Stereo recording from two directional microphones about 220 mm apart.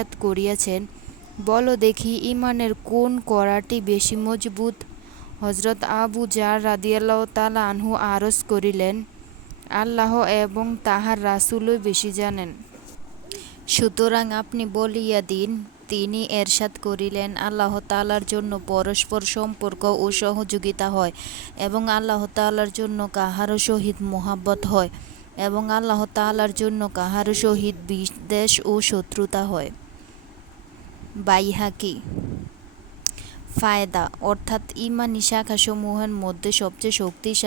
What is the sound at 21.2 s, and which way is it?
Speech, 90° right.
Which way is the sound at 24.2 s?
45° right (ahead or behind).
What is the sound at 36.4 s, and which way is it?
Speech, 90° right.